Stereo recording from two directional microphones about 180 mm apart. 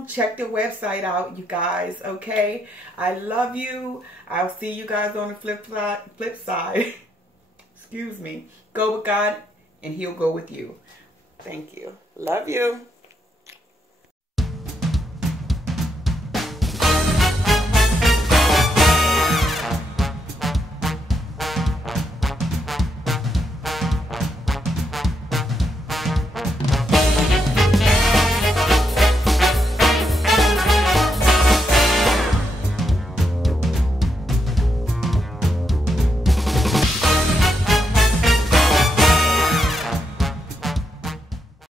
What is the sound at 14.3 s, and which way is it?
Drum, centre (ahead or behind).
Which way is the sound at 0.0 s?
10° right (ahead or behind).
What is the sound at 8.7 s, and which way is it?
Speech, 10° right (ahead or behind).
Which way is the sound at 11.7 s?
15° right (ahead or behind).